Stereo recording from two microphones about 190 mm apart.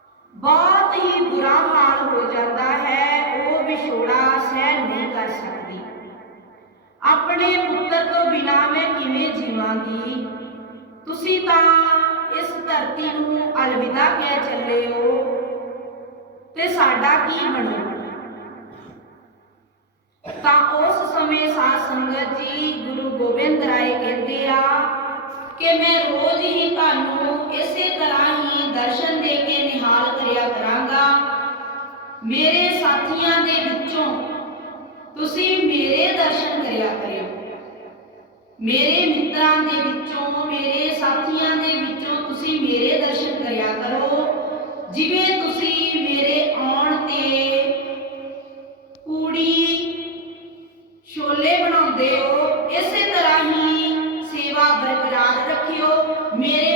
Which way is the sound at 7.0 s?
60° left (ahead or behind).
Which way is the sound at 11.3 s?
60° left (ahead or behind).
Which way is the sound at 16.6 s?
60° left (ahead or behind).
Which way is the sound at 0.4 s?
60° left (ahead or behind).